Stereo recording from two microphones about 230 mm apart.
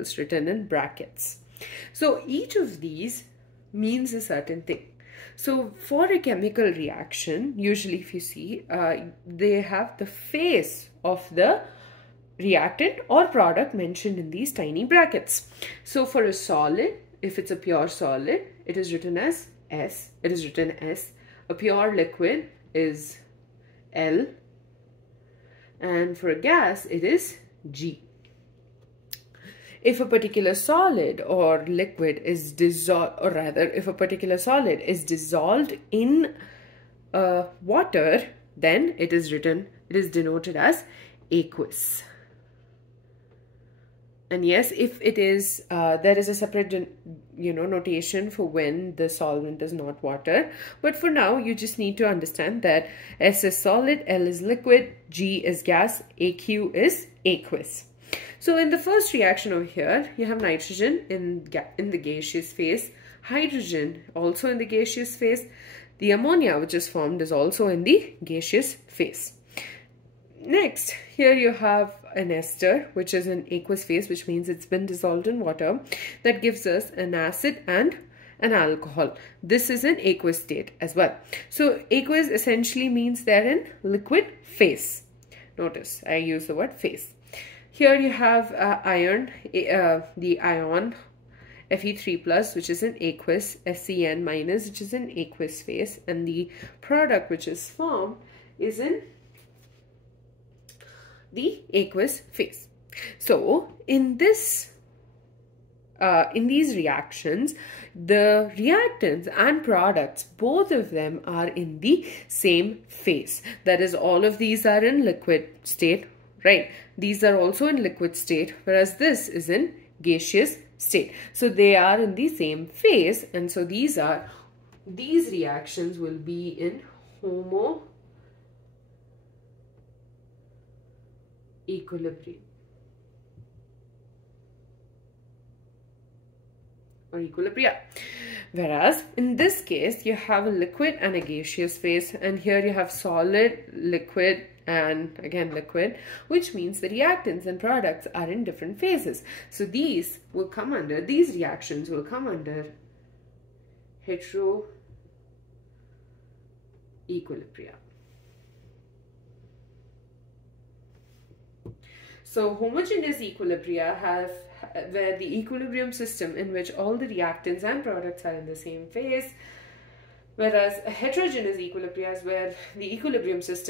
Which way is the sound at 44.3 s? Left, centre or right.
Left.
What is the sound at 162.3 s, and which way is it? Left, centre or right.
A woman's voice, left.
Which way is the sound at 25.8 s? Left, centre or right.
Left.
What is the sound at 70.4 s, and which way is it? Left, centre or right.
A woman's voice, left.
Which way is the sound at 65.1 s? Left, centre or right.
Left.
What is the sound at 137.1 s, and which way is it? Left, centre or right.
Speech, left.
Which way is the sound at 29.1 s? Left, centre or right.
Left.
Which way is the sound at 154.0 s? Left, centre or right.
Left.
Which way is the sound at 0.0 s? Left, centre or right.
Left.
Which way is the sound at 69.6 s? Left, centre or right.
Left.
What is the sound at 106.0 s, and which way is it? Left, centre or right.
Speech, left.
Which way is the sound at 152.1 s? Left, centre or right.
Left.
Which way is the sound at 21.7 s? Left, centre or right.
Left.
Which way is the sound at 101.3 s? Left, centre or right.
Left.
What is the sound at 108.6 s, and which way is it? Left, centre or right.
A woman's voice, left.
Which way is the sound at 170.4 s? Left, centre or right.
Left.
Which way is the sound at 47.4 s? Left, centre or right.
Left.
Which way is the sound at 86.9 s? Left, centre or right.
Left.